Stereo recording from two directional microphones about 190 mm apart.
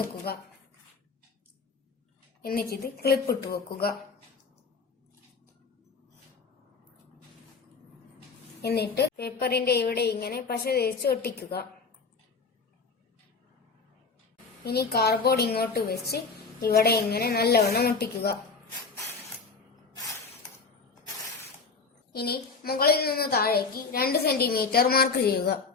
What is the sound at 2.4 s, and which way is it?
A woman's voice, 50° left (ahead or behind).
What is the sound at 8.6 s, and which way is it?
A woman's voice, 60° left (ahead or behind).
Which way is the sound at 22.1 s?
55° left (ahead or behind).